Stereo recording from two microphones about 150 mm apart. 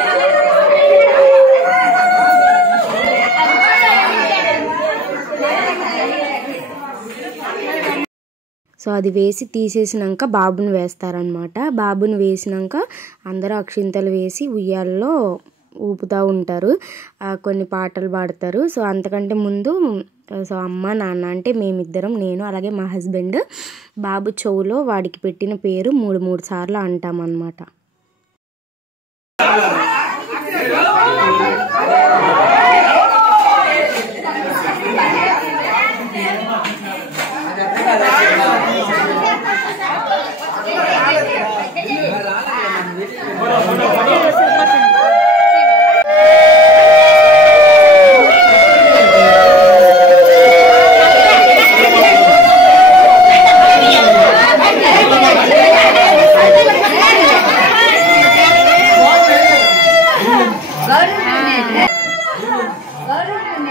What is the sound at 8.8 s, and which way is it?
A woman's voice, 20° right (ahead or behind).